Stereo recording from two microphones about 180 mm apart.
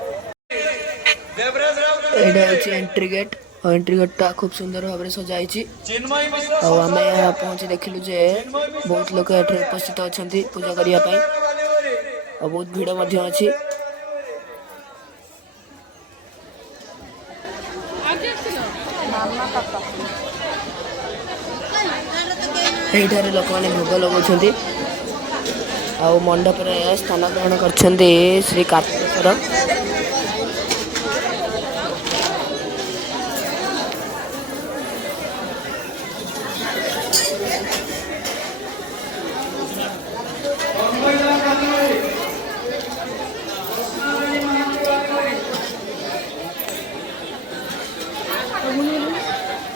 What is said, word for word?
एटा होची entry gate और entry gate टा खूब सुंदर भाव सजाई और आम यहाँ पहुंची देखिलु जे बहुत लोग एठे उपस्थित अच्छा पूजा करने और बहुत भीड़ अच्छी। एठारे लोक मैंने भोग लगे आ मंडप स्थान ग्रहण कर श्री कार्तिकेश्वर।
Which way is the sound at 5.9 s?
25° right (ahead or behind).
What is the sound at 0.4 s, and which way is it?
A man's voice, 70° right (ahead or behind).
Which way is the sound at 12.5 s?
40° right (ahead or behind).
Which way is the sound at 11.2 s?
70° right (ahead or behind).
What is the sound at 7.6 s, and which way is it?
Speech, 45° right (ahead or behind).